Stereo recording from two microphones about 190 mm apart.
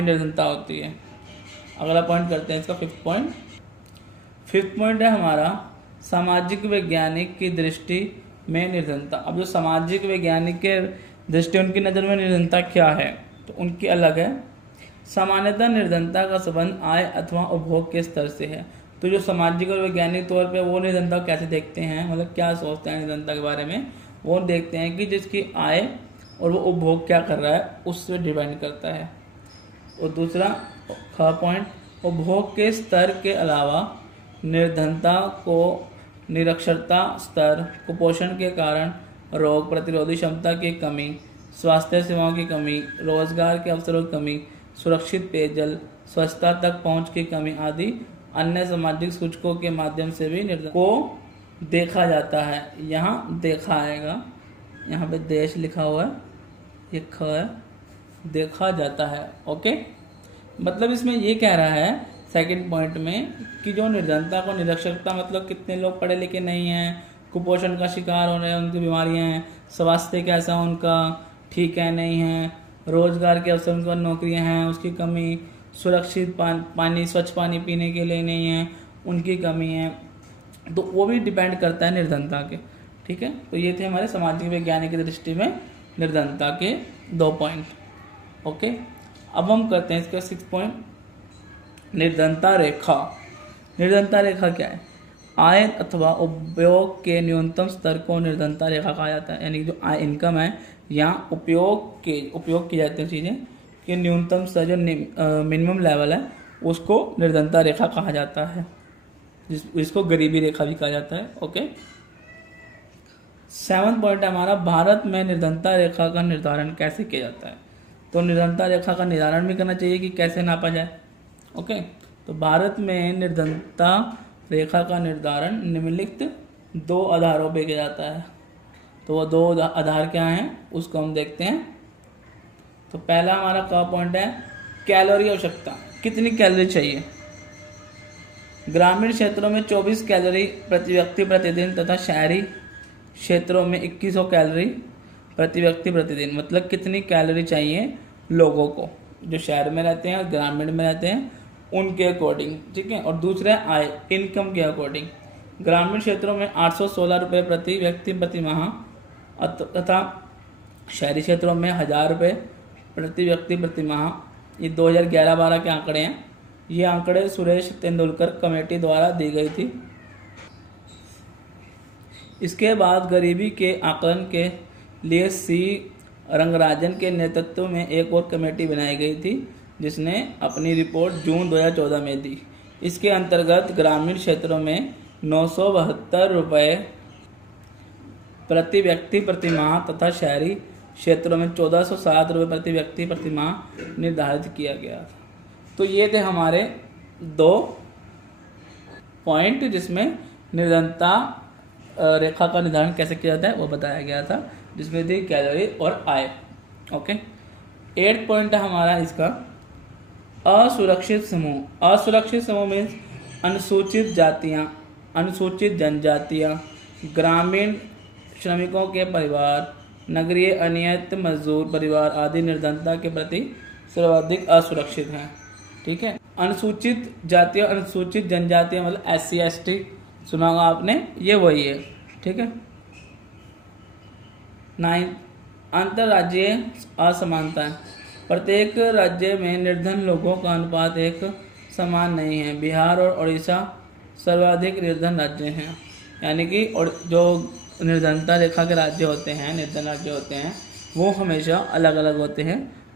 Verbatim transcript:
निर्धनता होती है। अगला पॉइंट करते हैं इसका फिफ्थ पॉइंट। फिफ्थ पॉइंट है हमारा सामाजिक वैज्ञानिक की दृष्टि में निर्धनता। अब जो सामाजिक वैज्ञानिक के दृष्टि उनकी नज़र में निर्धनता क्या है, तो उनकी अलग है। सामान्यतः निर्धनता का संबंध आय अथवा उपभोग के स्तर से है। तो जो सामाजिक और वैज्ञानिक तौर पे वो निर्धनता कैसे देखते हैं, मतलब क्या सोचते हैं निर्धनता के बारे में, वो देखते हैं कि जिसकी आय और वो उपभोग क्या कर रहा है उससे डिपेंड करता है। और दूसरा ख पॉइंट, उपभोग के स्तर के अलावा निर्धनता को निरक्षरता स्तर, कुपोषण के कारण रोग प्रतिरोधी क्षमता की कमी, स्वास्थ्य सेवाओं की कमी, रोजगार के अवसरों की कमी, सुरक्षित पेयजल, स्वच्छता तक पहुंच की कमी आदि अन्य सामाजिक सूचकों के माध्यम से भी निर्धनता को देखा जाता है। यहाँ देखा आएगा, यहाँ पे देश लिखा हुआ है, ये ख है, देखा जाता है। ओके, मतलब इसमें ये कह रहा है सेकंड पॉइंट में कि जो निर्धनता को निरक्षरता मतलब कितने लोग पढ़े लिखे नहीं हैं, कुपोषण का शिकार हो रहे हैं, उनकी बीमारियां हैं, स्वास्थ्य कैसा उनका ठीक है नहीं है, रोजगार के अवसर उनका नौकरियां हैं उसकी कमी, सुरक्षित पान, पानी स्वच्छ पानी पीने के लिए नहीं है उनकी कमी है, तो वो भी डिपेंड करता है निर्धनता के। ठीक है, तो ये थे हमारे सामाजिक वैज्ञानिक की दृष्टि में निर्धनता के दो पॉइंट। ओके, अब हम करते हैं इसका सिक्स पॉइंट, निर्धनता रेखा। निर्धनता रेखा क्या है? आय अथवा उपयोग के न्यूनतम स्तर को निर्धनता रेखा कहा जाता है। यानी जो आय इनकम है यहाँ उपयोग के उपयोग की जाती है चीज़ें कि न्यूनतम स्तर जो मिनिमम लेवल है उसको निर्धनता रेखा कहा जाता है, जिस इसको गरीबी रेखा भी कहा जाता है। ओके, सेवन पॉइंट है हमारा, भारत में निर्धनता रेखा का निर्धारण कैसे किया जाता है। तो निर्धनता रेखा का निर्धारण भी करना चाहिए कि कैसे नापा जाए। ओके, तो भारत में निर्धनता रेखा का निर्धारण निम्नलिखित दो आधारों पे किया जाता है। तो वो दो आधार क्या हैं उसको हम देखते हैं। तो पहला हमारा का पॉइंट है कैलोरी आवश्यकता, कितनी कैलोरी चाहिए। ग्रामीण क्षेत्रों में चौबीस कैलोरी प्रति व्यक्ति प्रतिदिन तथा शहरी क्षेत्रों में इक्कीस सौ कैलोरी प्रति व्यक्ति प्रतिदिन। मतलब कितनी कैलोरी चाहिए लोगों को जो शहर में रहते हैं और ग्रामीण में रहते हैं उनके अकॉर्डिंग। ठीक है, और दूसरा आय इनकम के अकॉर्डिंग। ग्रामीण क्षेत्रों में आठ सौ सोलह रुपये प्रति व्यक्ति प्रति माह तथा शहरी क्षेत्रों में हज़ार रुपये प्रति व्यक्ति प्रति माह। ये दो हज़ार ग्यारह बारह के आंकड़े हैं। ये आंकड़े सुरेश तेंदुलकर कमेटी द्वारा दी गई थी। इसके बाद गरीबी के आकलन के लिए सी रंगराजन के नेतृत्व में एक और कमेटी बनाई गई थी जिसने अपनी रिपोर्ट जून दो हज़ार चौदह में दी। इसके अंतर्गत ग्रामीण क्षेत्रों में नौ सौ बहत्तर रुपये प्रति व्यक्ति प्रति माह तथा शहरी क्षेत्रों में चौदह सौ सात रुपये प्रति व्यक्ति प्रति माह निर्धारित किया गया था। तो ये थे हमारे दो पॉइंट जिसमें निर्धनता रेखा का निर्धारण कैसे किया जाता है वो बताया गया था, जिसमें थी कैलोरी और आय। ओके, एट पॉइंट है हमारा इसका असुरक्षित समूह। असुरक्षित समूह मीन्स अनुसूचित जातियाँ, अनुसूचित जनजातियाँ, ग्रामीण श्रमिकों के परिवार, नगरीय अनियत मजदूर परिवार आदि निर्धनता के प्रति सर्वाधिक असुरक्षित हैं। ठीक है, अनुसूचित जातियाँ, अनुसूचित जनजातियाँ मतलब एस सी एस टी सुना होगा आपने, ये वही है। ठीक है, नाइन अंतर्राज्यीय असमानताएं। प्रत्येक राज्य में निर्धन लोगों का अनुपात एक समान नहीं है। बिहार और उड़ीसा सर्वाधिक निर्धन राज्य हैं। यानी कि और जो निर्धनता रेखा के राज्य होते हैं, निर्धन राज्य होते हैं, वो हमेशा अलग अलग होते हैं।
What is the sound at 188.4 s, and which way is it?
Speech, 35° right (ahead or behind).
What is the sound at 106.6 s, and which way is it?
Speech, 35° right (ahead or behind).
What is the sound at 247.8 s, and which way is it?
Speech, 55° right (ahead or behind).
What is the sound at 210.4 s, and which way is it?
Speech, 45° right (ahead or behind).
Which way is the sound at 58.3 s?
35° right (ahead or behind).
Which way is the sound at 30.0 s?
45° right (ahead or behind).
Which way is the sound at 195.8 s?
25° right (ahead or behind).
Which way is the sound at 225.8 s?
25° right (ahead or behind).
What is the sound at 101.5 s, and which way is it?
Speech, 35° right (ahead or behind).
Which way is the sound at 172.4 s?
45° right (ahead or behind).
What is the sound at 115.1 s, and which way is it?
Speech, 35° right (ahead or behind).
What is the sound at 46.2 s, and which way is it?
Speech, 40° right (ahead or behind).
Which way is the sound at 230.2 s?
25° right (ahead or behind).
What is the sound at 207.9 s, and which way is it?
Speech, 30° right (ahead or behind).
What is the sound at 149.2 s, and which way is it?
A man's voice, 40° right (ahead or behind).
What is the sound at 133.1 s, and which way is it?
Speech, 40° right (ahead or behind).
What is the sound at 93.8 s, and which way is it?
Speech, 45° right (ahead or behind).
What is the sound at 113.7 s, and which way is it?
Speech, 35° right (ahead or behind).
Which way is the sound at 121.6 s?
30° right (ahead or behind).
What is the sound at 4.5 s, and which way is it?
A man's voice, 40° right (ahead or behind).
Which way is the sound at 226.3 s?
40° right (ahead or behind).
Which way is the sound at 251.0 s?
45° right (ahead or behind).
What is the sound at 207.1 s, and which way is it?
Speech, 45° right (ahead or behind).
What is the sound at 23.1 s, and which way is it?
Speech, 40° right (ahead or behind).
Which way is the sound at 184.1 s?
35° right (ahead or behind).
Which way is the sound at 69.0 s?
35° right (ahead or behind).